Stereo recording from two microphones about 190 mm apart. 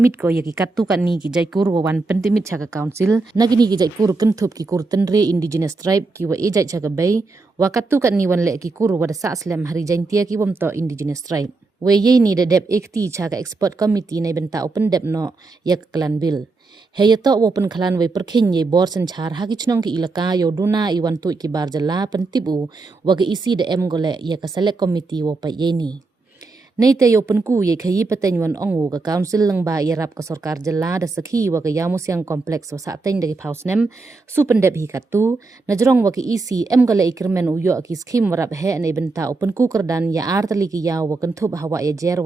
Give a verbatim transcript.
mit ko yaki katu kan ni ki jaikur wa wan pentimit chaka council nagini ki jaikur kentup ki kurten re indigenous tribe ki wa ejai chaka bay wa katu kan ni wan le ki kur wa da sa aslam hari jaintia ki bom to indigenous tribe we ye ni da dep ekti chaka expert committee nai benta open dep no yak klan bill heyato open klan we perkhin ye bor san char ha ki chnong ki ilaka yo duna iwan tu ki barjala pentibu wa ga isi da em gole yak select committee wo pa ye ni nei te yo penku ye khayi patenwan ongu ka council langba yarap ka sarkar jala da sakhi wa ka yamusiang complex wa sa ten de pausnem supendep hi katu najrong wa ki isi em gala ikirmen uyo ki scheme warap he nei benta open ku kerdan ya artali ki yaw wa kan thub hawa ye jer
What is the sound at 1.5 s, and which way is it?
Speech, 20° right (ahead or behind).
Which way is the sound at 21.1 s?
20° right (ahead or behind).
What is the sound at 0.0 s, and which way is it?
A woman's voice, 10° right (ahead or behind).